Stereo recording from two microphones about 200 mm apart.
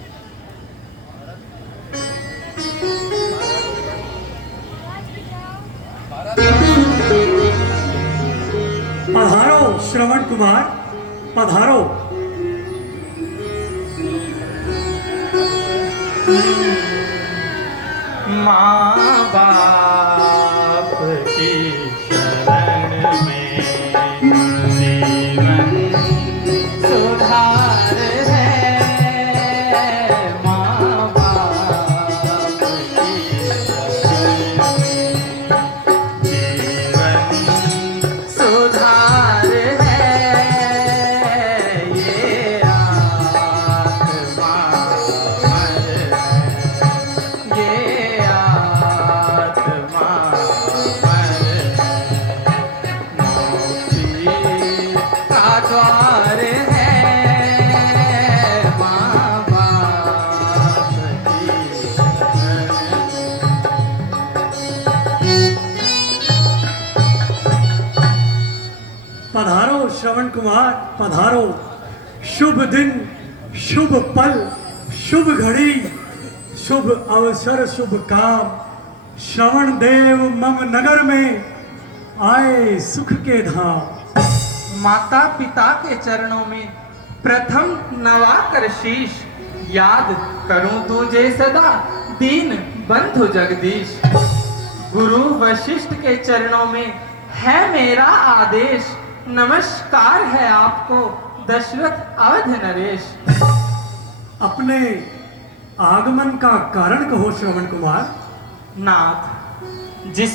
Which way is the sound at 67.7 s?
25° left (ahead or behind).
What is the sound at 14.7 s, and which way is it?
Music, 60° right (ahead or behind).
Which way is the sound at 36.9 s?
55° right (ahead or behind).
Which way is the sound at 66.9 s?
60° right (ahead or behind).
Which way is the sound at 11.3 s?
65° right (ahead or behind).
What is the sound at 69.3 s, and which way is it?
A man's voice, 60° right (ahead or behind).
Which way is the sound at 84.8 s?
65° right (ahead or behind).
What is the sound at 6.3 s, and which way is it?
Music, 65° right (ahead or behind).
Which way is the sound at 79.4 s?
60° right (ahead or behind).